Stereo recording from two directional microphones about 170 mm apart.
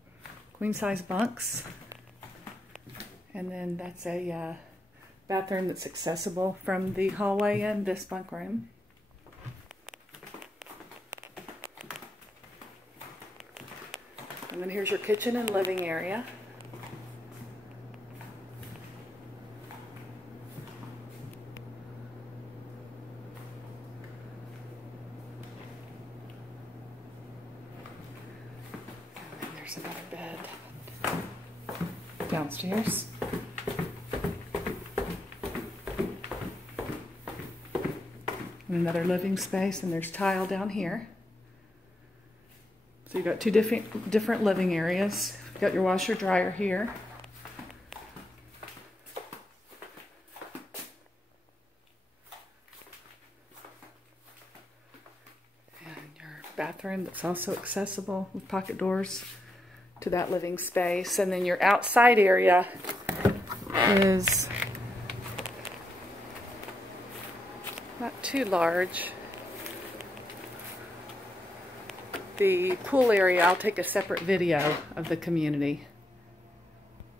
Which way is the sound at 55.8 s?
5° right (ahead or behind).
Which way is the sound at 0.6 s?
10° right (ahead or behind).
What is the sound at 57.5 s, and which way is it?
Speech, 5° right (ahead or behind).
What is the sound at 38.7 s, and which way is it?
Speech, centre (ahead or behind).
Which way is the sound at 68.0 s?
5° right (ahead or behind).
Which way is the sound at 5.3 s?
20° right (ahead or behind).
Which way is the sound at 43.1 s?
5° right (ahead or behind).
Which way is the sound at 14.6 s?
10° right (ahead or behind).